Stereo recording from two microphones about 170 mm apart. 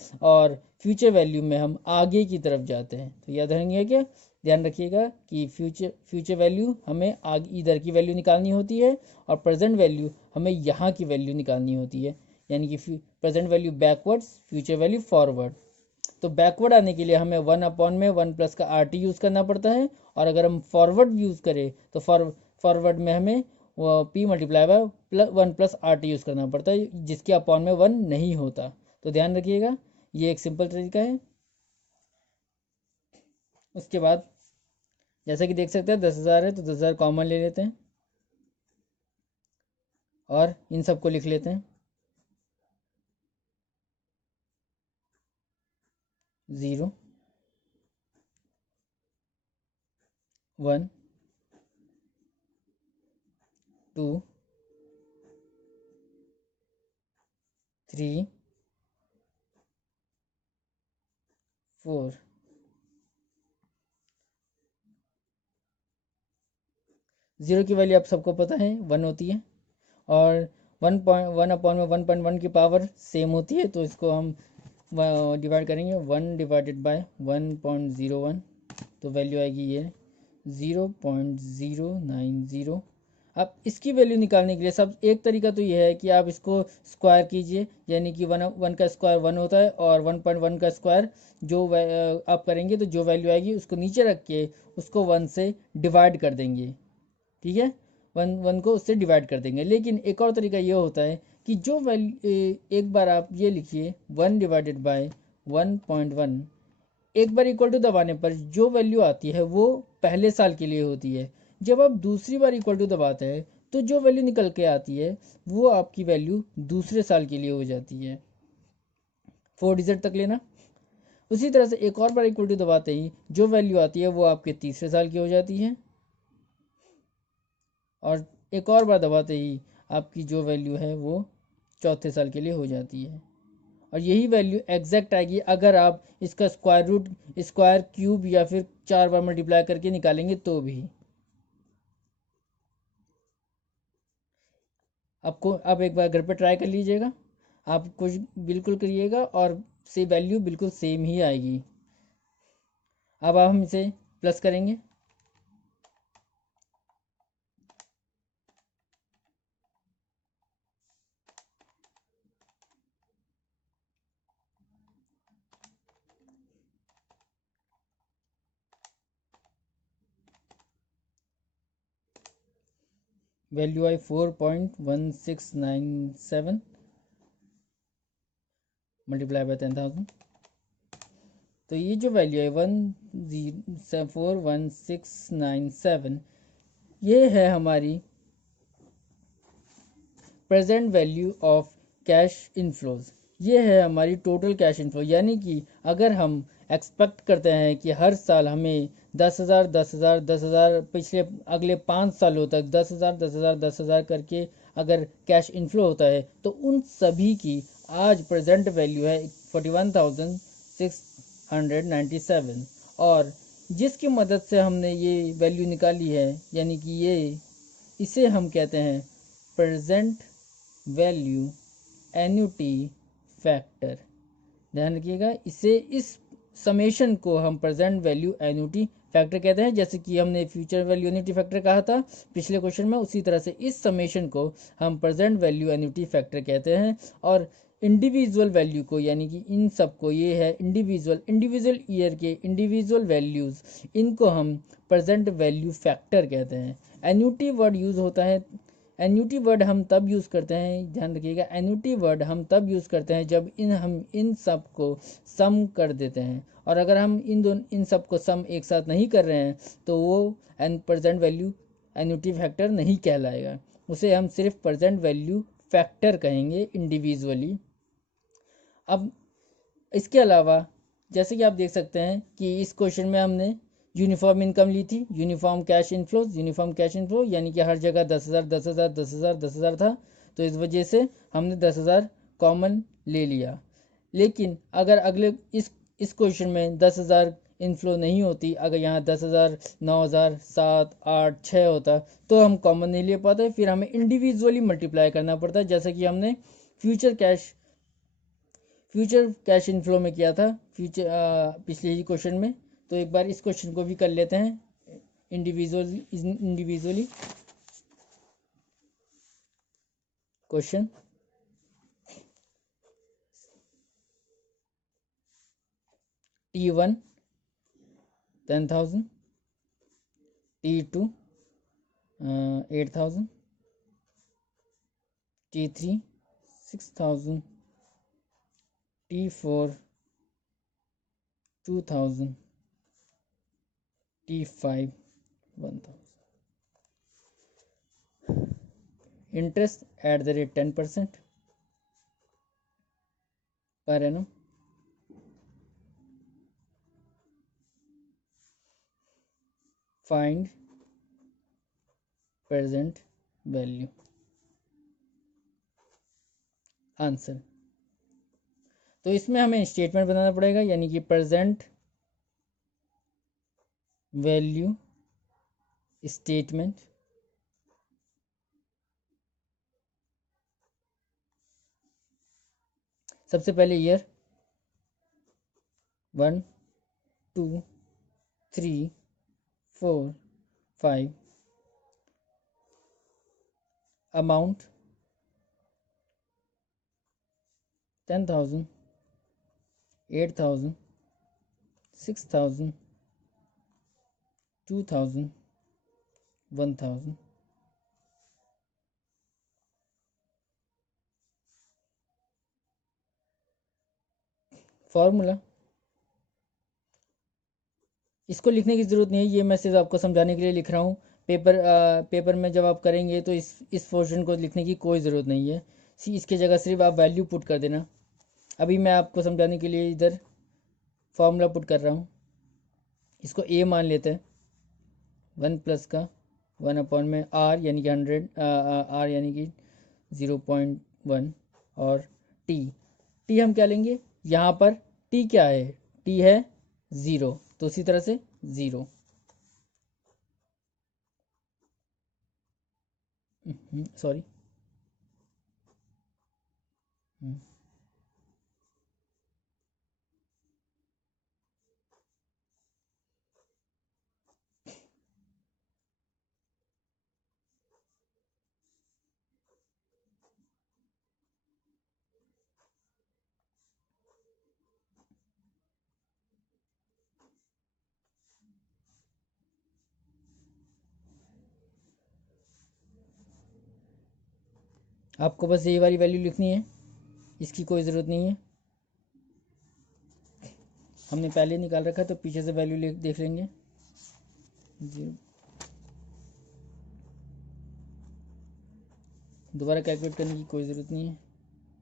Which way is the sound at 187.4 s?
50° left (ahead or behind).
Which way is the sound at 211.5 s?
50° left (ahead or behind).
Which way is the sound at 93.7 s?
45° left (ahead or behind).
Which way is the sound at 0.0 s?
40° left (ahead or behind).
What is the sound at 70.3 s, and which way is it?
A woman's voice, 45° left (ahead or behind).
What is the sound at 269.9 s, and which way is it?
A woman's voice, 50° left (ahead or behind).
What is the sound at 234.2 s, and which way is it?
Speech, 50° left (ahead or behind).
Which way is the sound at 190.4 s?
50° left (ahead or behind).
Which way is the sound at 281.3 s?
50° left (ahead or behind).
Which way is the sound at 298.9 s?
50° left (ahead or behind).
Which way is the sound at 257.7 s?
50° left (ahead or behind).